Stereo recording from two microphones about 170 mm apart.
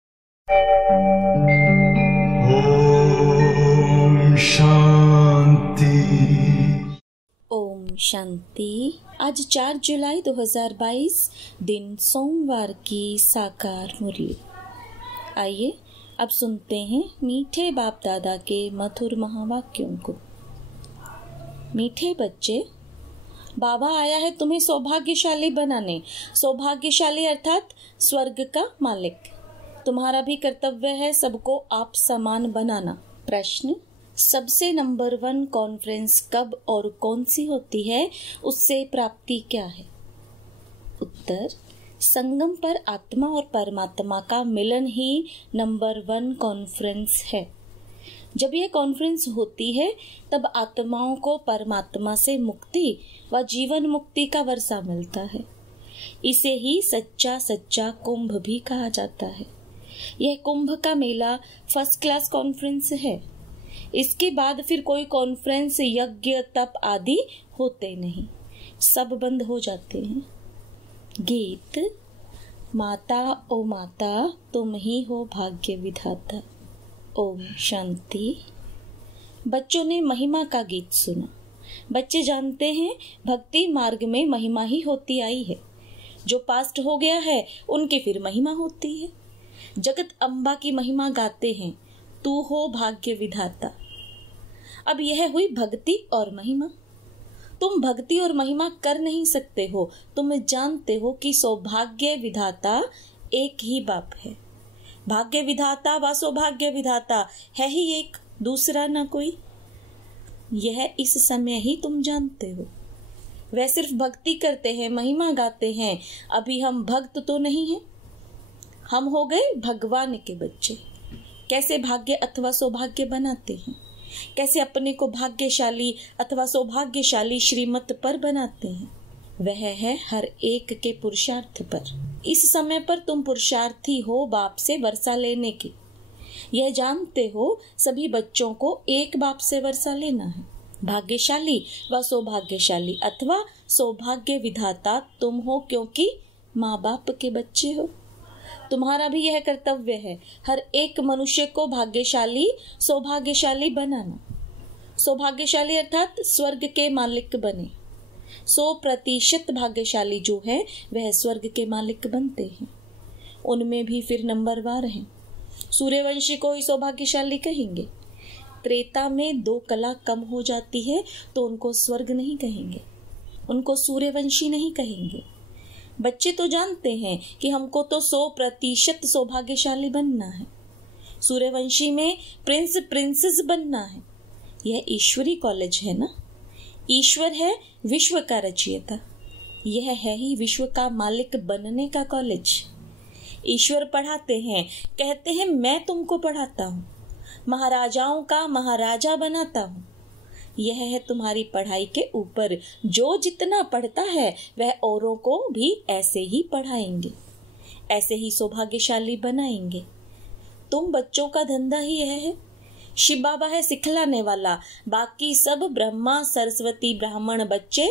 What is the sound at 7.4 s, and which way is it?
A woman's voice, 35° right (ahead or behind).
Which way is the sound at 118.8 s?
40° right (ahead or behind).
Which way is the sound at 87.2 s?
35° right (ahead or behind).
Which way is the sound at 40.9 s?
40° right (ahead or behind).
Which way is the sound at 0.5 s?
Centre (ahead or behind).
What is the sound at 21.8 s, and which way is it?
Speech, 40° right (ahead or behind).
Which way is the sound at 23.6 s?
35° right (ahead or behind).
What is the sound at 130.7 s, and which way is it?
A woman's voice, 35° right (ahead or behind).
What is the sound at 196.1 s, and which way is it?
Speech, 35° right (ahead or behind).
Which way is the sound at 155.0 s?
35° right (ahead or behind).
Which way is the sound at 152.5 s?
35° right (ahead or behind).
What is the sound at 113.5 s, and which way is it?
A woman's voice, 40° right (ahead or behind).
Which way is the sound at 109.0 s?
40° right (ahead or behind).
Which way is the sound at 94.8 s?
40° right (ahead or behind).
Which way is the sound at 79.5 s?
35° right (ahead or behind).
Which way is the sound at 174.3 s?
40° right (ahead or behind).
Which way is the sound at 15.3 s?
40° right (ahead or behind).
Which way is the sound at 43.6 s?
40° right (ahead or behind).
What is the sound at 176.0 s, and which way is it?
A woman's voice, 40° right (ahead or behind).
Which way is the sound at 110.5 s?
40° right (ahead or behind).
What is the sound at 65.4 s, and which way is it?
Speech, 40° right (ahead or behind).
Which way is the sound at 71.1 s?
40° right (ahead or behind).